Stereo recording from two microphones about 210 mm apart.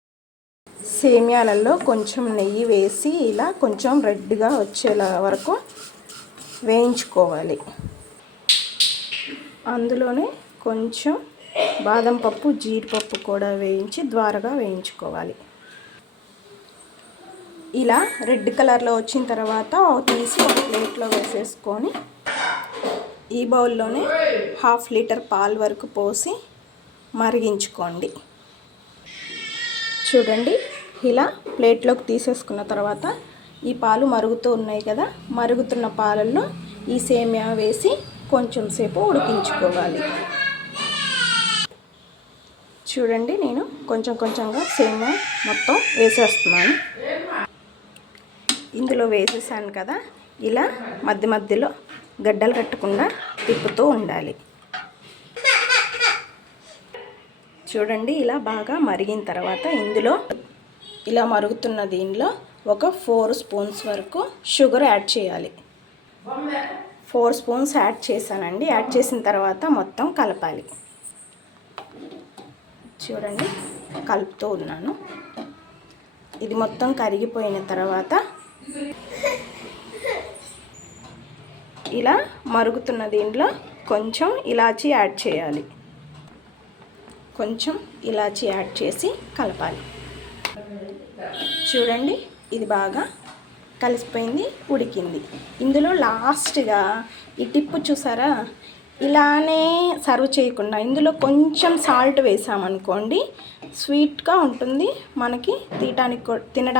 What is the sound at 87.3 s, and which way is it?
Speech, 15° left (ahead or behind).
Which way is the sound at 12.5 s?
15° left (ahead or behind).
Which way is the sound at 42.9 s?
5° left (ahead or behind).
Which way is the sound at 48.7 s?
15° left (ahead or behind).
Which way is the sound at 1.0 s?
20° left (ahead or behind).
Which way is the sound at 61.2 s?
20° left (ahead or behind).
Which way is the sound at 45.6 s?
15° left (ahead or behind).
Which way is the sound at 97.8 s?
10° left (ahead or behind).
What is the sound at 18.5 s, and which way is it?
Speech, 25° left (ahead or behind).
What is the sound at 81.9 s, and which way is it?
Speech, 10° left (ahead or behind).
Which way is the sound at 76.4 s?
15° left (ahead or behind).